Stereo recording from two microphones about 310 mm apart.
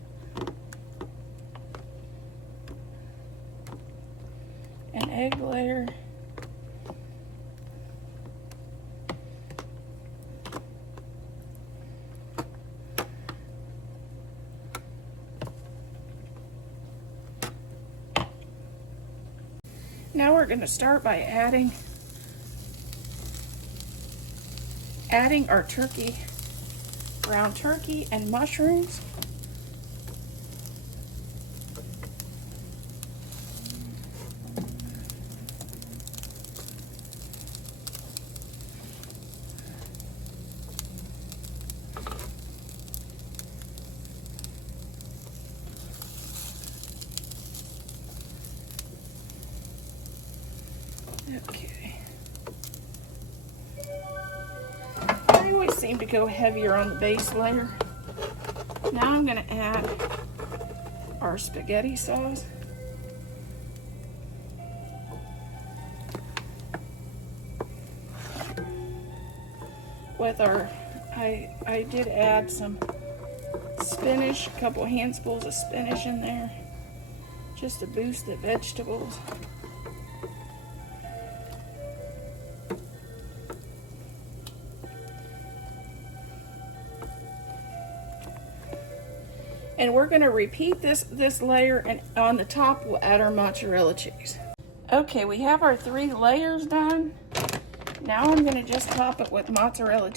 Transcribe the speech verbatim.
an egg layer, now we're going to start by adding adding our turkey, ground turkey and mushrooms. Okay. I always seem to go heavier on the base layer. Now I'm going to add our spaghetti sauce. With our, I, I did add some spinach, a couple handsfuls of spinach in there, just to boost the vegetables. And we're going to repeat this this layer, and on the top we'll add our mozzarella cheese. Okay, we have our three layers done. Now I'm going to just top it with mozzarella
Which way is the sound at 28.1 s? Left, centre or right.
Right.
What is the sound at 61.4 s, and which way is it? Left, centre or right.
Speech, right.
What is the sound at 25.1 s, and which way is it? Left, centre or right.
Speech, right.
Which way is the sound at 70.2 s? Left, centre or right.
Right.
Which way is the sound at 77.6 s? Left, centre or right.
Right.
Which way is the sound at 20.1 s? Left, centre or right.
Right.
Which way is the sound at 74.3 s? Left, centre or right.
Right.